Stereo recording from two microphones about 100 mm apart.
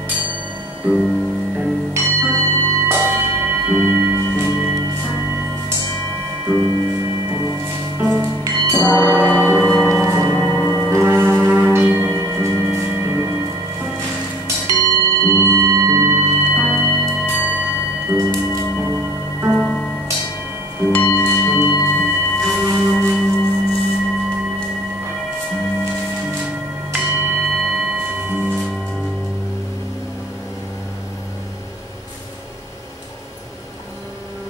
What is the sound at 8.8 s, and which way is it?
Bell, 20° left (ahead or behind).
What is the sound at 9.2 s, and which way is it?
Music, 10° left (ahead or behind).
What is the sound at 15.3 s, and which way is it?
Music, 30° right (ahead or behind).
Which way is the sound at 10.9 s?
30° right (ahead or behind).